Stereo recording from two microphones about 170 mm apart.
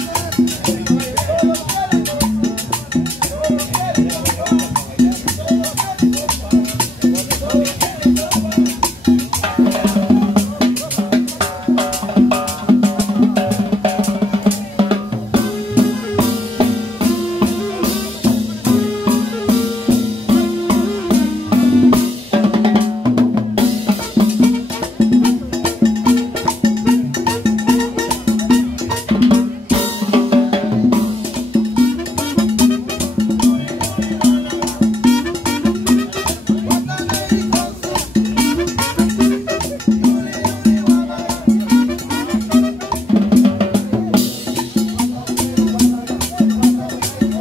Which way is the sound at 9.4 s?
30° right (ahead or behind).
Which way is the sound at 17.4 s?
30° right (ahead or behind).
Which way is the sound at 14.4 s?
30° right (ahead or behind).